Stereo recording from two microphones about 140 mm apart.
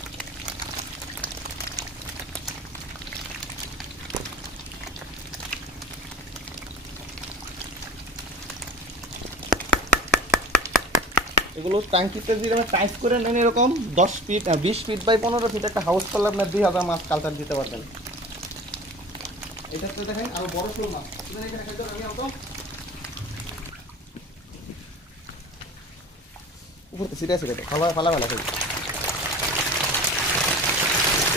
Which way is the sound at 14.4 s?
45° right (ahead or behind).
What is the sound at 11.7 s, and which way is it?
Speech, 45° right (ahead or behind).